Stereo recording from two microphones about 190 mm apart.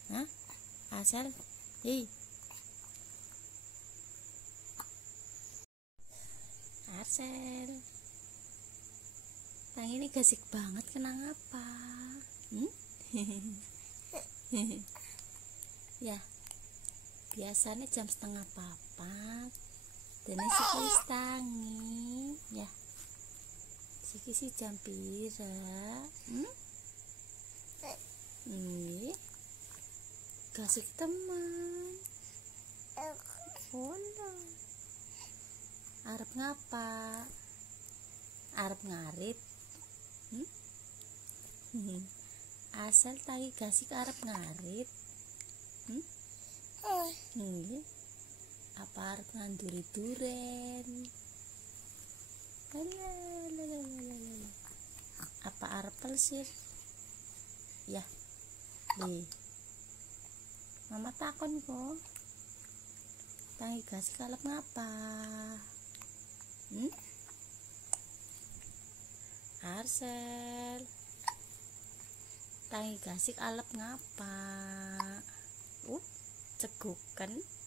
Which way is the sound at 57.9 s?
20° right (ahead or behind).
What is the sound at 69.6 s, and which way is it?
Speech, 5° right (ahead or behind).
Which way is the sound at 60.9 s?
15° right (ahead or behind).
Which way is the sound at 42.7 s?
25° right (ahead or behind).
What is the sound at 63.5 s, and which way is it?
Speech, 15° right (ahead or behind).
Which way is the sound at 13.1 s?
30° right (ahead or behind).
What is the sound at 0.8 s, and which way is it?
Cricket, 30° left (ahead or behind).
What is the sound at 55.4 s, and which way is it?
Speech, 20° right (ahead or behind).